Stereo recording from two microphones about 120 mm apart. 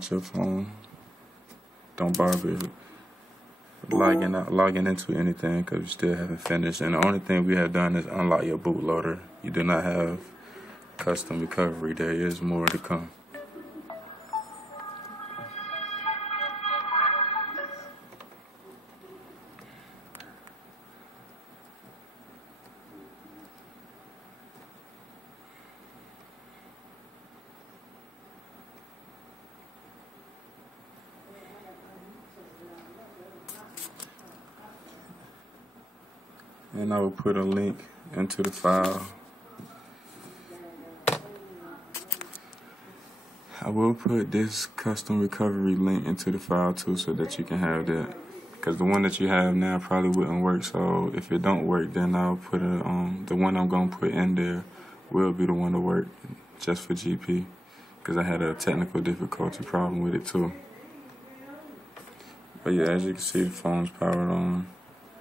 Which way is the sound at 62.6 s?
5° right (ahead or behind).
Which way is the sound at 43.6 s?
Centre (ahead or behind).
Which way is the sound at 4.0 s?
15° right (ahead or behind).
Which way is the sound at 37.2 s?
10° right (ahead or behind).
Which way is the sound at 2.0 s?
Centre (ahead or behind).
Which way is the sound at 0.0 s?
5° right (ahead or behind).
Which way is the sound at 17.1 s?
50° left (ahead or behind).